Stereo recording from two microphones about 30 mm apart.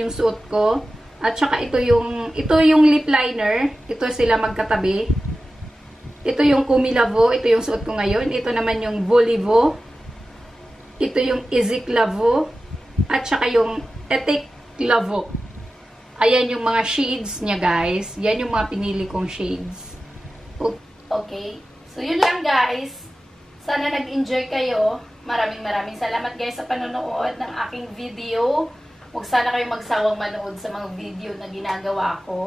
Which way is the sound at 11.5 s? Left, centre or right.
Centre.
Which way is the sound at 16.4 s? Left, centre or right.
Right.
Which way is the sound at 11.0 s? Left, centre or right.
Right.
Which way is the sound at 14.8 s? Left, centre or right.
Right.